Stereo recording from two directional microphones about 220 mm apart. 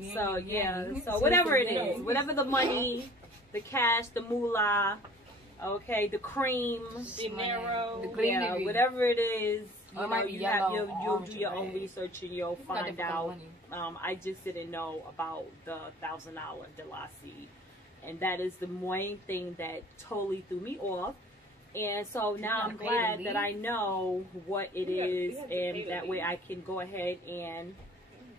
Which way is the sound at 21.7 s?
10° left (ahead or behind).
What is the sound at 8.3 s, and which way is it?
A woman's voice, 15° left (ahead or behind).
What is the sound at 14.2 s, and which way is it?
A woman's voice, 10° left (ahead or behind).